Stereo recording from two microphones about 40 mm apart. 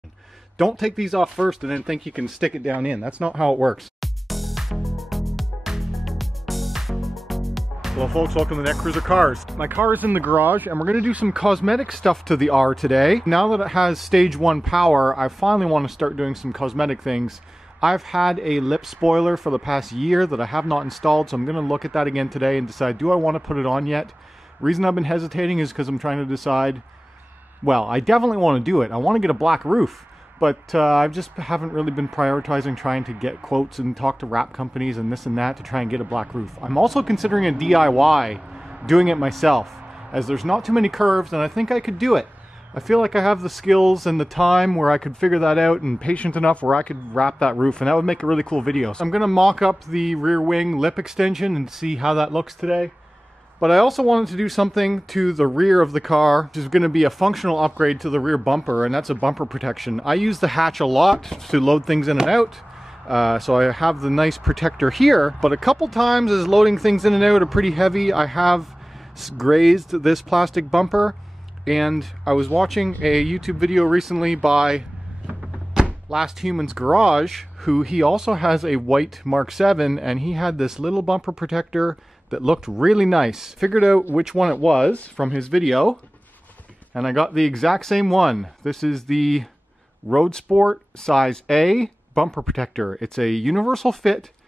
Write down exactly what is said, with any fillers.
Don't take these off first and then think you can stick it down in. That's not how it works. Hello folks, welcome to NetCruiser Cars. My car is in the garage and we're going to do some cosmetic stuff to the R today. Now that it has stage one power, I finally want to start doing some cosmetic things. I've had a lip spoiler for the past year that I have not installed, so I'm going to look at that again today and decide, do I want to put it on yet? The reason I've been hesitating is because I'm trying to decide, well, I definitely want to do it. I want to get a black roof, but uh, I just haven't really been prioritizing trying to get quotes and talk to wrap companies and this and that to try and get a black roof. I'm also considering a D I Y, doing it myself, as there's not too many curves and I think I could do it. I feel like I have the skills and the time where I could figure that out, and patient enough where I could wrap that roof, and that would make a really cool video. So I'm going to mock up the rear wing lip extension and see how that looks today. But I also wanted to do something to the rear of the car, which is going to be a functional upgrade to the rear bumper, and that's a bumper protection. I use the hatch a lot to load things in and out. Uh, so I have the nice protector here, but a couple times as loading things in and out are pretty heavy, I have grazed this plastic bumper. And I was watching a YouTube video recently by Last Human's Garage, who he also has a white Mark seven, and he had this little bumper protector that looked really nice. Figured out which one it was from his video, and I got the exact same one. This is the Road Sport size A bumper protector. It's a universal fit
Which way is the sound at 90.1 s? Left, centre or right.
Centre.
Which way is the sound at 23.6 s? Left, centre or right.
Centre.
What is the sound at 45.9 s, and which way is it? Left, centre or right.
Speech, left.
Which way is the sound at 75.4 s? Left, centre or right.
Centre.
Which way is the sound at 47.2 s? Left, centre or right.
Left.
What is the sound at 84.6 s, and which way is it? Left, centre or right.
Speech, left.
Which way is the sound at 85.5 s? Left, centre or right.
Centre.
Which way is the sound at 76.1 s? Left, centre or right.
Centre.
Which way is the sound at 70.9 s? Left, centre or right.
Centre.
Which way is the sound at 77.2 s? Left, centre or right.
Centre.